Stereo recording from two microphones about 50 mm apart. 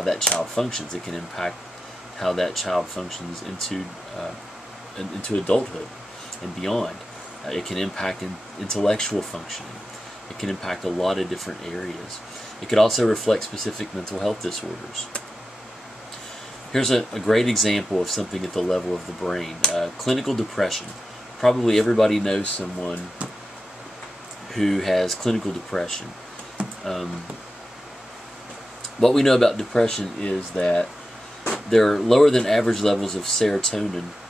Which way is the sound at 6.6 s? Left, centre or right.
Centre.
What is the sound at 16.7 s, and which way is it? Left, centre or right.
Speech, centre.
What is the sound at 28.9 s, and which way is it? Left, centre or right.
Speech, centre.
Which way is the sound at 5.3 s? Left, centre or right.
Left.